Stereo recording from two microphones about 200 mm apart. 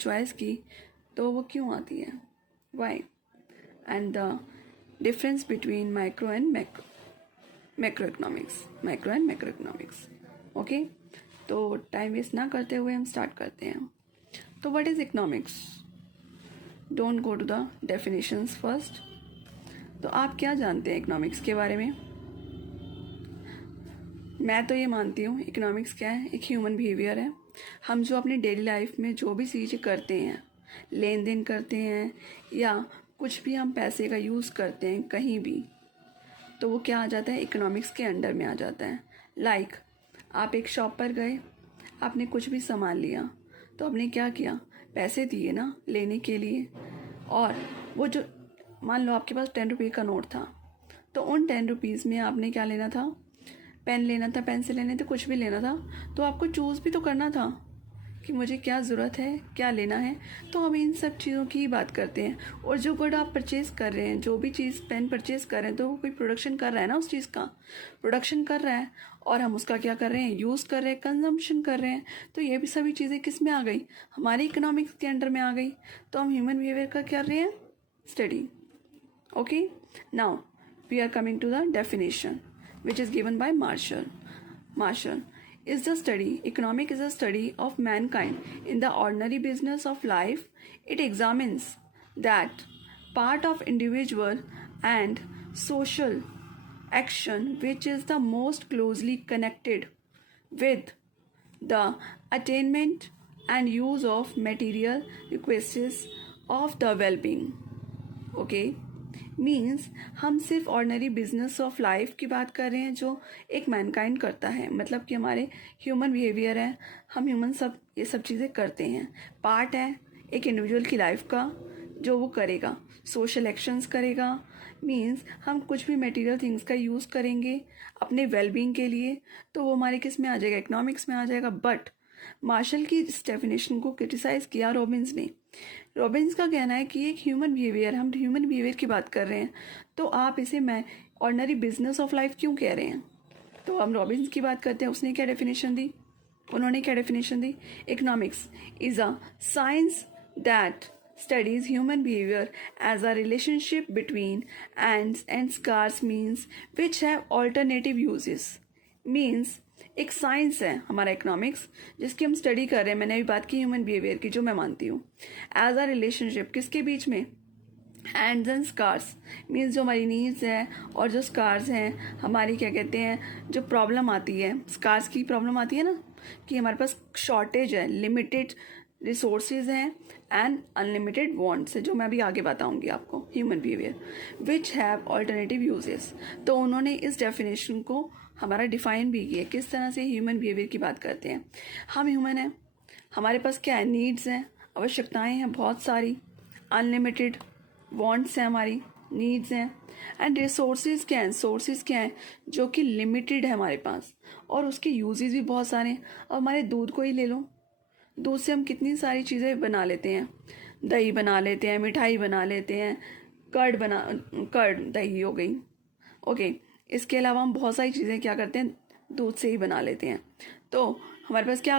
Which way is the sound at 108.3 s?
50° right (ahead or behind).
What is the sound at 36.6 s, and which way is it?
Speech, 50° right (ahead or behind).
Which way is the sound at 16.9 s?
45° right (ahead or behind).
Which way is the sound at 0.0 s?
50° right (ahead or behind).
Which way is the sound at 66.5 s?
50° right (ahead or behind).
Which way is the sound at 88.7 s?
45° right (ahead or behind).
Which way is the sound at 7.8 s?
50° right (ahead or behind).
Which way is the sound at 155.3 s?
50° right (ahead or behind).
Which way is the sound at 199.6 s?
45° right (ahead or behind).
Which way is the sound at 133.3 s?
50° right (ahead or behind).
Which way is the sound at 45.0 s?
50° right (ahead or behind).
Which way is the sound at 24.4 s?
45° right (ahead or behind).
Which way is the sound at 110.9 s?
50° right (ahead or behind).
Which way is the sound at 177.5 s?
50° right (ahead or behind).